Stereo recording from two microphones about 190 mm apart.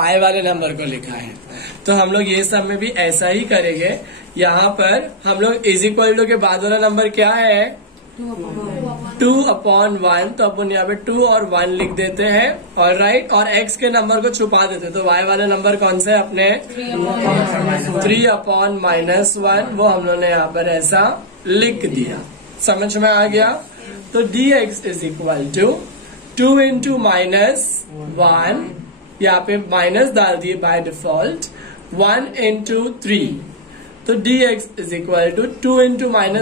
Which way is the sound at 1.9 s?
65° right (ahead or behind).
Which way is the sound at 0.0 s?
55° right (ahead or behind).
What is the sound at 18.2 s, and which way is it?
Speech, 60° right (ahead or behind).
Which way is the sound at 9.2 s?
65° right (ahead or behind).